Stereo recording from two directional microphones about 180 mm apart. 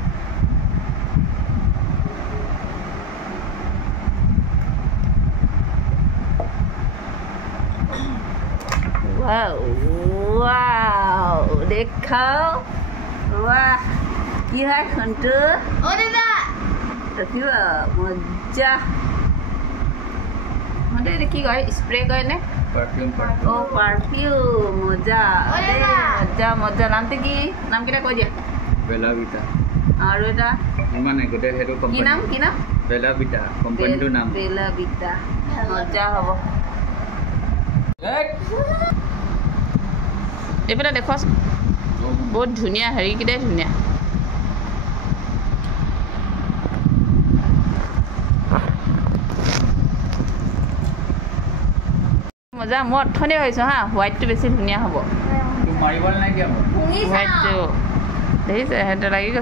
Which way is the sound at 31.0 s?
55° left (ahead or behind).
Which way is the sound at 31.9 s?
25° right (ahead or behind).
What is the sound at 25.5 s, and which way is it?
Speech, 15° left (ahead or behind).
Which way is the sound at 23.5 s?
10° right (ahead or behind).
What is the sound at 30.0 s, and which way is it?
A woman's voice, 25° right (ahead or behind).